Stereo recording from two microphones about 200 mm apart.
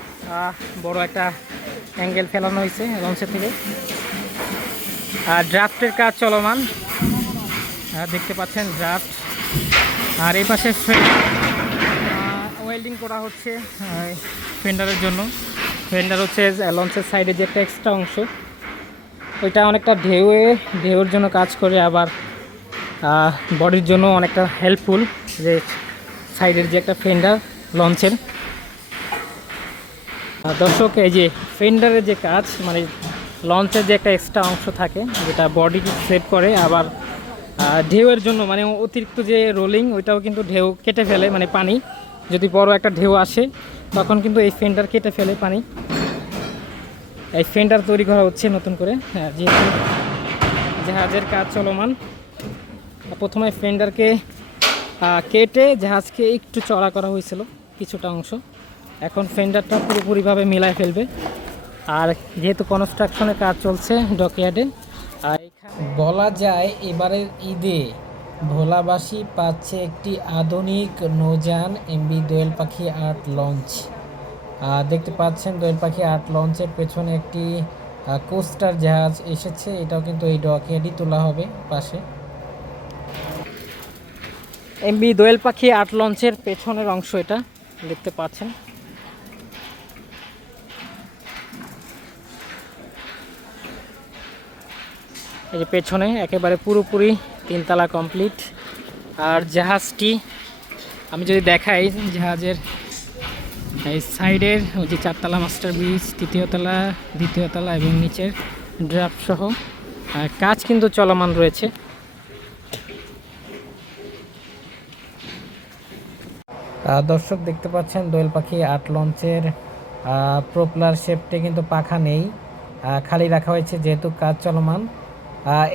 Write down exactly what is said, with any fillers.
বড় একটা অ্যাঙ্গেল ফেলানো হয়েছে লঞ্চের থেকে। আর ড্রাফটের কাজ চলমান, দেখতে পাচ্ছেন ড্রাফট। আর এই পাশে ওয়েল্ডিং করা হচ্ছে ফেন্ডারের জন্য। ফেন্ডার হচ্ছে লঞ্চের সাইডে যে একটা এক্সট্রা অংশ, ওইটা অনেকটা ঢেউয়ে ঢেউর জন্য কাজ করে, আবার বডির জন্য অনেকটা হেল্পফুল। যে সাইডের যে একটা ফেন্ডার লঞ্চের। দর্শক, এই যে ফেন্ডারের যে কাজ, মানে লঞ্চের যে একটা এক্সট্রা অংশ থাকে যেটা বডিকে সেভ করে, আবার ঢেউয়ের জন্য মানে অতিরিক্ত যে রোলিং ওইটাও কিন্তু ঢেউ কেটে ফেলে। মানে পানি যদি বড় একটা ঢেউ আসে তখন কিন্তু এই ফেন্ডার কেটে ফেলে পানি। এই ফেন্ডার তৈরি করা হচ্ছে নতুন করে, হ্যাঁ, যেহেতু জাহাজের কাজ চলমান। প্রথমে ফেন্ডারকে কেটে জাহাজকে একটু চড়া করা হয়েছিল কিছুটা অংশ, এখন ফেন্ডারটা পুরোপুরিভাবে মিলায় ফেলবে। আর যেহেতু কনস্ট্রাকশনের কাজ চলছে ডকইয়ার্ডে, আর বলা যায় এবারের ঈদে ভোলাবাসী পাচ্ছে একটি আধুনিক নৌযান এমভি দোয়েল পাখি আট লঞ্চ। দেখতে পাচ্ছেন দোয়েল পাখি আট লঞ্চের পেছনে একটি কোস্টার জাহাজ এসেছে, এটাও কিন্তু এই ডকইয়ার্ডই তোলা হবে পাশে। এমভি দোয়েল পাখি আট লঞ্চের পেছনের অংশ এটা দেখতে পাচ্ছেন। এই যে পেছনে একেবারে পুরোপুরি তিনতলা কমপ্লিট। আর জাহাজটি আমি যদি দেখাই, জাহাজের এই সাইডের ওই যে চারতলা মাস্টার ব্রিজ, তৃতীয় তলা, দ্বিতীয় তলা এবং নিচের ড্রাফট সহ কাজ কিন্তু চলমান রয়েছে। দর্শক দেখতে পাচ্ছেন দোয়েল পাখি আট লঞ্চের প্রোপলার শেপটে কিন্তু পাখা নেই, খালি রাখা হয়েছে যেহেতু কাজ চলমান।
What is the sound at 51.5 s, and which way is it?
Speech, 35° left (ahead or behind).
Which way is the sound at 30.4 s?
15° left (ahead or behind).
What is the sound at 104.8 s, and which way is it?
Speech, centre (ahead or behind).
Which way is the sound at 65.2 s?
25° left (ahead or behind).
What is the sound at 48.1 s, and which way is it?
Speech, 40° left (ahead or behind).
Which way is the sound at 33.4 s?
5° left (ahead or behind).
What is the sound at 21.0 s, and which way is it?
Speech, 25° left (ahead or behind).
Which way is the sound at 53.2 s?
30° left (ahead or behind).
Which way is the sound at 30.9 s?
35° left (ahead or behind).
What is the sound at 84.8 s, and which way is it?
Speech, 10° left (ahead or behind).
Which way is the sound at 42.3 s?
25° left (ahead or behind).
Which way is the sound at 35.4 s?
40° left (ahead or behind).